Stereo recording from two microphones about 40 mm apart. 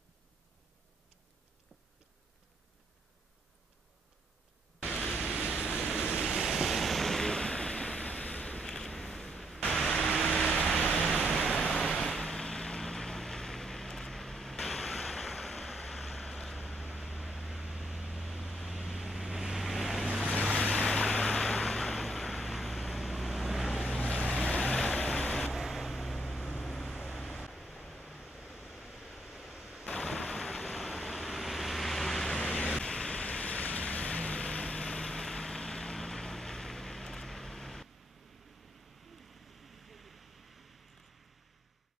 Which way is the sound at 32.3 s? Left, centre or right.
Left.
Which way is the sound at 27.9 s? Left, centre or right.
Centre.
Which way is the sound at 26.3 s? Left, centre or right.
Centre.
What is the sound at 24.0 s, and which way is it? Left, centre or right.
Vehicle, left.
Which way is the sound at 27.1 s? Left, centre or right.
Centre.